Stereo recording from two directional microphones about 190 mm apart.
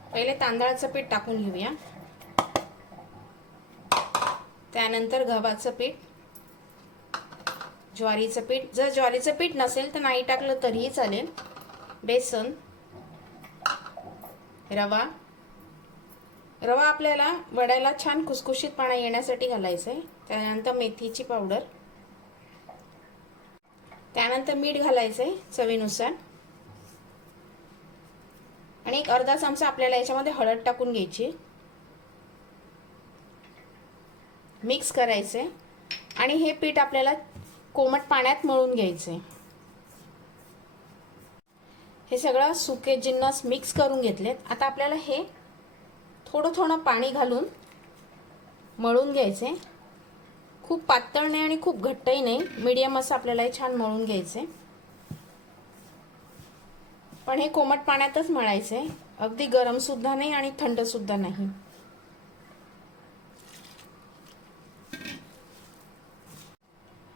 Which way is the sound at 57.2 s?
30° left (ahead or behind).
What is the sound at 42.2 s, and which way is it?
A woman's voice, 30° left (ahead or behind).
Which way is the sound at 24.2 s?
40° left (ahead or behind).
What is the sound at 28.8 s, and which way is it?
A woman's voice, 45° left (ahead or behind).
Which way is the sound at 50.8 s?
25° left (ahead or behind).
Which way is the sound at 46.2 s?
25° left (ahead or behind).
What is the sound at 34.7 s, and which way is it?
A woman's voice, 35° left (ahead or behind).